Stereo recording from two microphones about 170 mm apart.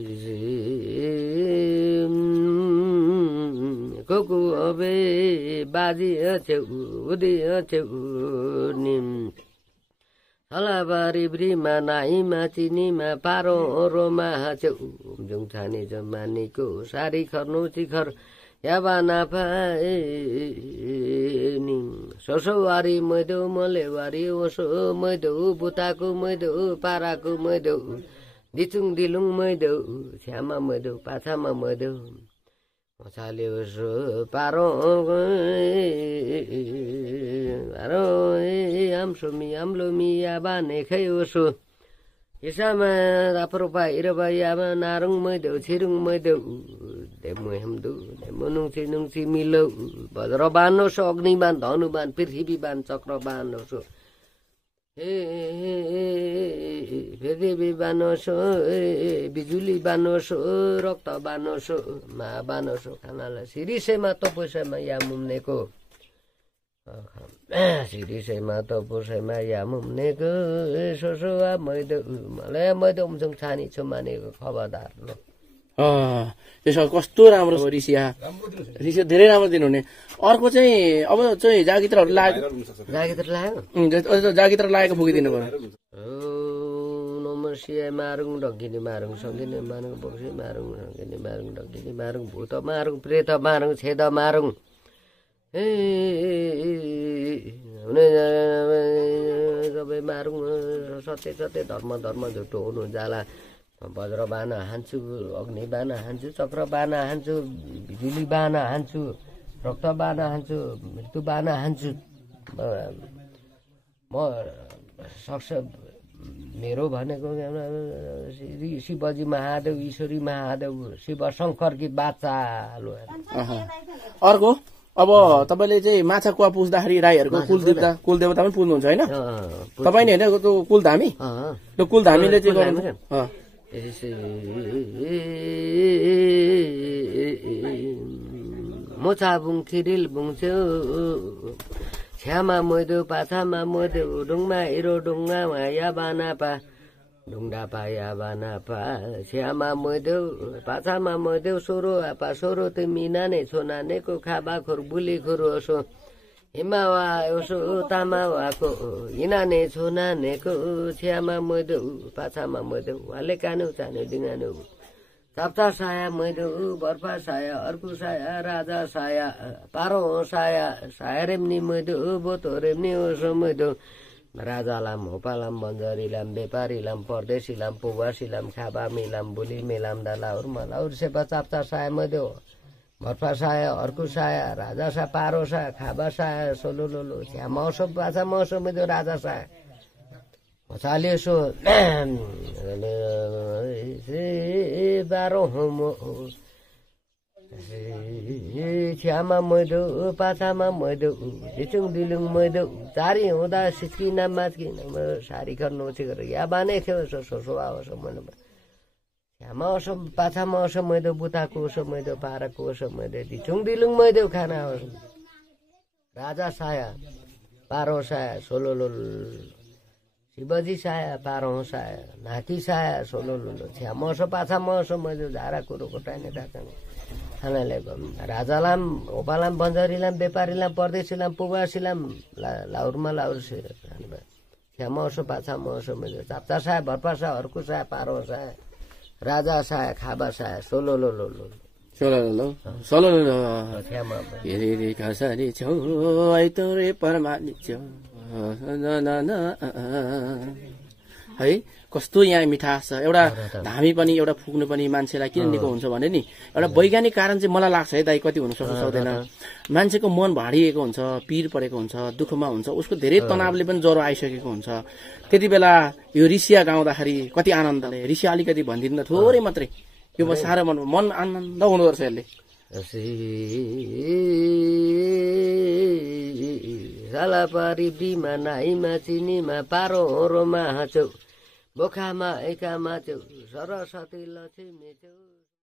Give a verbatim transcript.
Coco away, Bazi a chew, the chew, nim. Salavari brima, naima, tinima, paro, roma, chew, Jungtani, Jamanico, Sari, Cornuticor, Yavanapa, nim. Sosovari, Medo, Molevari, Oso, Medo, Butaku, Medo, Paraku, Medo. Ditung dilung medo, siama medo, patama medo. Masali usu paro, paro, amsumi, amlumi, yabane, kayusu. Isama, rapropa, iraba, yama, narung medo, cirung medo. Demu hamdu, demunung cinung cimilo. Badrobano sogni ban, donuban, pirhibi ban, sokrabano so. Piribi banoso, bijuli banoso, rokta banoso, ma banoso kanala. Sirise matopo sama yamum neko. Sirise matopo sama yamum neko. Soso amoido, malaya moido umsung chani chumane khabadar lo. अ त्यसो कस्तो राम्रो हो ऋषिया ऋषि धेरै राम्रो दिनुहुने अर्को चाहिँ अब चाहिँ जागित्रहरु लाग्यो जागित्र लाग्यो जागित्र लागेको फुकिदिनु पर्यो नमः शिवाय मारुङ ढकिने मारुङ सकिने मारुङ बक्सी मारुङ सकिने मारुङ ढकिने मारुङ भूत मारुङ प्रेत मारुङ छेद मारुङ ए हुने सबै मारुङ सत्य सत्य धर्म धर्म झुटो हुनु जाला बज्र बाना हान्छु अग्नि बाना हान्छु चक्र बाना हान्छु बिजुली बाना हान्छु रक्त बाना हान्छु मृत्यु बाना हान्छु म सक्छ मेरो भनेको शिवजी महादेव ईश्वरी महादेव शिव शंकरकी बाचा लो अर्को अब तपाईले चाहिँ माछा कुवा पुज्दाखेरि राईहरुको कुल देवता कुल देवता पनि पुज्नुहुन्छ हैन तपाई नि हैन त्यो कुल धामी त्यो कुल धामीले चाहिँ गर्नु अ मोचा बुङ खिरिल बुङछ्यो छ्यामा मोइदो पाछामा मोइदो डुङमा हिरो डुङमा याबाना पा डुङडा पा याबाना पा छ्यामा मोइदो पाछामा मोइदो सोरो आपा सोरो तिमी नाने छोनानेको खाबाखोर बुलीखोर ओसो हिमावा ओसो तामावाको हिनाने छोनानेको छ्यामा मोइदो पाछामा मोइदो वाले कानु चाने दिङानु चाप्चा साया मोइदो बर्फा साया अर्कु साया राजा साया पारो साया साया रेम्नी मोइदो बोतो रेम्नी ओसो मोइदो राजालाम होपालाम बन्जरीलाम व्यापारीलाम परदेशीलाम प्रवासीलाम खाबा मिलाम बुली मिलाम दालाउर मलाउर सेपा चाप्चा साया मोइदो बर्फा साया अर्कु साया राजा सा पारो साया खाबा साया सोलो लोलो छ्या मौसम पाछा मौसम मोइदो राजा साया चालियो सो बारो होमो छ्यामा मोइदो पाछामा मोइदो दिचुङ दिलुङ मोइदो चारी हुँदा सिस्किना माचकिन सारी खर्नु छिगर या बाने थियो सो सो आवसो मन छ्यामा असो पाछामा असो मोइदो बुताको असो मोइदो पाराको असो मोइदो दिचुङ दिलुङ मोइदो खाना आवसो राजा साया पारो साया सोलो लोल शिवजी साया पारो साया नाति साया सोलो लोलो छ्या मसो पाछा मसो मैले झारा कुरो कोटाइने दाचन खानाले राजालाम होपालाम बन्जरीलाम व्यापारीलाम परदेशीलाम प्रवासीलाम लाउरमा लाउर छ्या मसो पाछा मसो मैले चाप्चा साया भर्पा साया अर्कु साया पारो साया राजा साया खाबा साया सोलो लोलो सोलो सोलो छ्यामा हेरे खासारी छौ आइतरे परमानि छौ है कस्तो यहाँ मिठास छ एउटा धामी पनि एउटा फुक्नु पनि मान्छेलाई किन निको हुन्छ भने नि एउटा वैज्ञानिक कारण चाहिँ मलाई लाग्छ है दाइ कति हुन सक्छ सक्दैन मान्छेको मन भाडिएको हुन्छ पीर परेको हुन्छ दुःखमा हुन्छ उसको धेरै तनावले पनि ज्वरो आइसकेको हुन्छ त्यति बेला यो ऋषिया गाउँदाखेरि कति आनन्दले ऋषि अलिकति भनिदिनु थोरै मात्रै यो साह्रो मन मन आनन्द हुँदो रहेछ यसले सालापारी ब्रीमा नाइमा चिनीमा पारो होरोमा हाँचौ बोखामा एकामा चौ सरस्वती लक्ष्मी चौ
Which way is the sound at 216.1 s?
15° left (ahead or behind).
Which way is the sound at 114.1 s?
10° left (ahead or behind).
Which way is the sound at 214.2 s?
15° left (ahead or behind).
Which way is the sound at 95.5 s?
Centre (ahead or behind).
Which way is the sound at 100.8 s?
Centre (ahead or behind).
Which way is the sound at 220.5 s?
15° left (ahead or behind).